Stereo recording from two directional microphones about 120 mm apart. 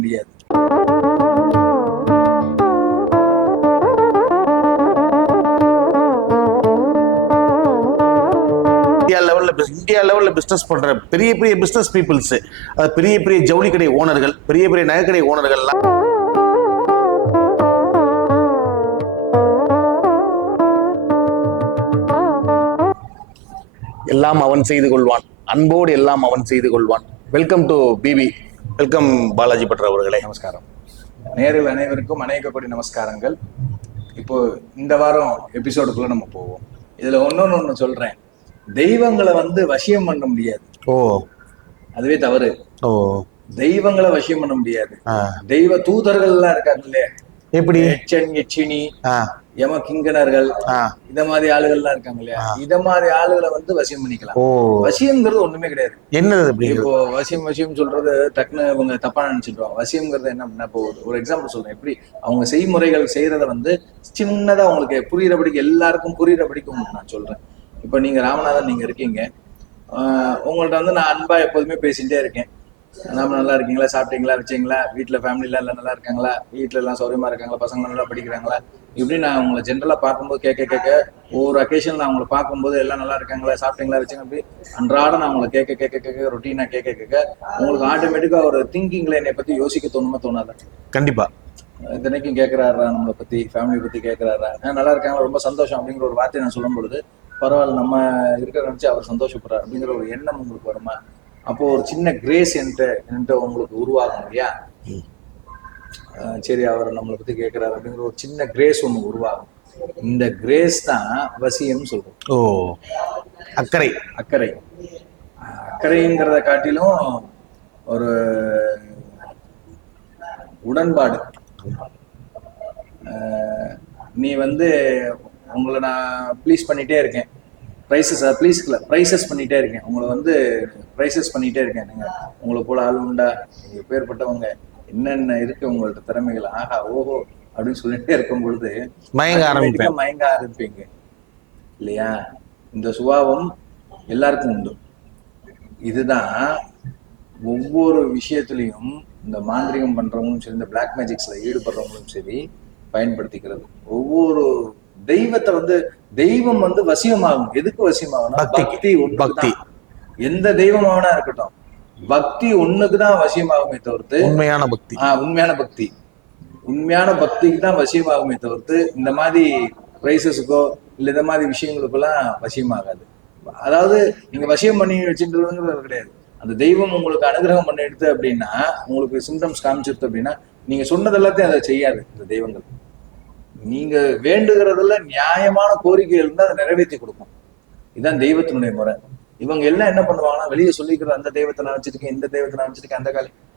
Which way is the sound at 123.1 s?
20° right (ahead or behind).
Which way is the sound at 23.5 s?
15° right (ahead or behind).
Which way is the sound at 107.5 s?
20° right (ahead or behind).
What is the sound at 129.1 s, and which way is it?
A man's voice, 10° right (ahead or behind).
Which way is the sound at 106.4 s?
15° right (ahead or behind).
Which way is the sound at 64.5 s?
15° right (ahead or behind).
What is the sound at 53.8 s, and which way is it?
Speech, 10° right (ahead or behind).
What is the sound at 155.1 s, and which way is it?
A man's voice, 15° right (ahead or behind).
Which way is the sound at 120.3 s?
20° right (ahead or behind).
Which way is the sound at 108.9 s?
25° right (ahead or behind).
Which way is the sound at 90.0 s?
25° right (ahead or behind).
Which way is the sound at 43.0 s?
25° right (ahead or behind).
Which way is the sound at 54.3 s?
25° right (ahead or behind).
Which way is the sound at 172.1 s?
15° right (ahead or behind).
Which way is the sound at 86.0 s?
20° right (ahead or behind).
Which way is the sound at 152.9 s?
20° right (ahead or behind).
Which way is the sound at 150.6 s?
20° right (ahead or behind).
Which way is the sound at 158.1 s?
25° right (ahead or behind).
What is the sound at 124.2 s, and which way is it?
A man's voice, 15° right (ahead or behind).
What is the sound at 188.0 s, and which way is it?
A man's voice, 15° right (ahead or behind).